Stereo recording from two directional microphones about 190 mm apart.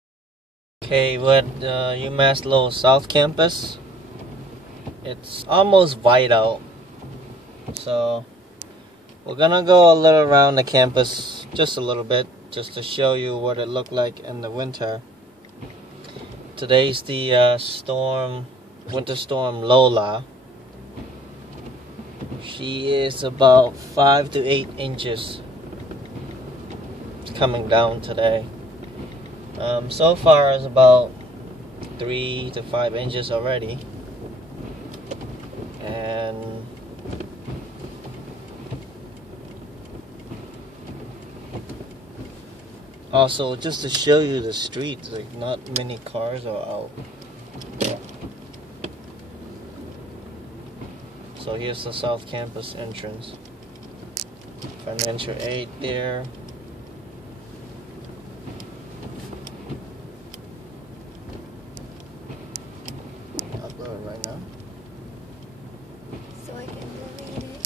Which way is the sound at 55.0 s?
25° right (ahead or behind).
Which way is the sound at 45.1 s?
25° right (ahead or behind).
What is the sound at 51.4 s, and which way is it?
Speech, 25° right (ahead or behind).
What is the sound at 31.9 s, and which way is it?
Speech, 25° right (ahead or behind).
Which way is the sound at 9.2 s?
25° right (ahead or behind).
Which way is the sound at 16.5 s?
25° right (ahead or behind).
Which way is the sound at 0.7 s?
30° right (ahead or behind).